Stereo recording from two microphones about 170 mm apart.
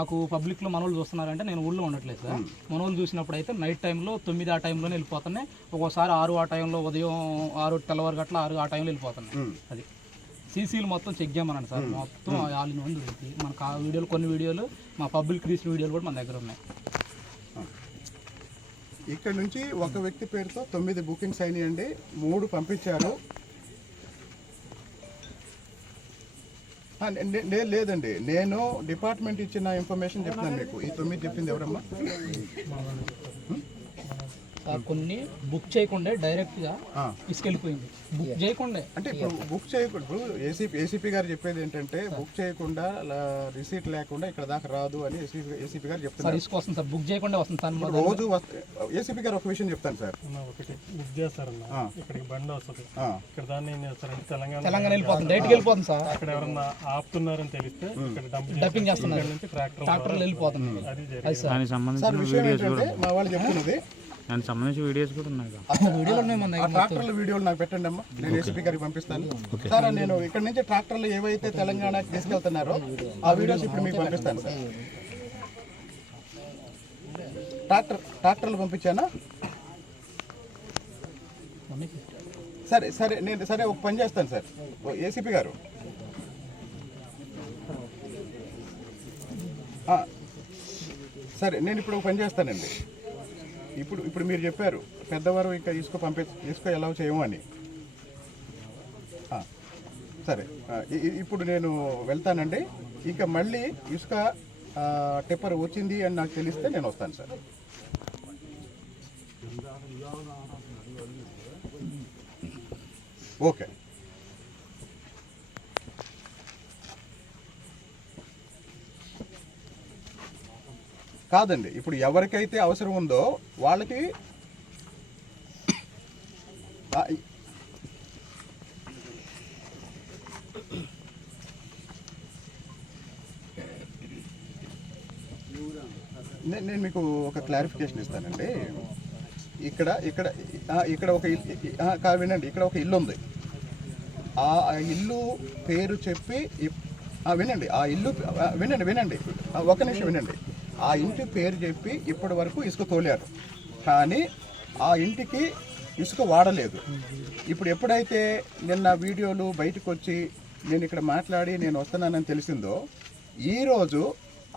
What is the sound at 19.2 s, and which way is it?
Speech, 10° left (ahead or behind).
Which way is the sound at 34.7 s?
45° right (ahead or behind).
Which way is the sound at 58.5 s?
50° right (ahead or behind).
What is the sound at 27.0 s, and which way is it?
Speech, 5° right (ahead or behind).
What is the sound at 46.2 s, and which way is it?
Speech, 35° right (ahead or behind).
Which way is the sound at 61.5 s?
20° right (ahead or behind).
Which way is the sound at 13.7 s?
10° right (ahead or behind).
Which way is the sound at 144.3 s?
5° right (ahead or behind).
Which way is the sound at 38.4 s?
30° right (ahead or behind).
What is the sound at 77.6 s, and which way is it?
Speech, centre (ahead or behind).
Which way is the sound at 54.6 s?
50° right (ahead or behind).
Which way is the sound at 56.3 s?
10° left (ahead or behind).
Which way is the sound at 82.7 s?
10° right (ahead or behind).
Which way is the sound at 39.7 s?
5° right (ahead or behind).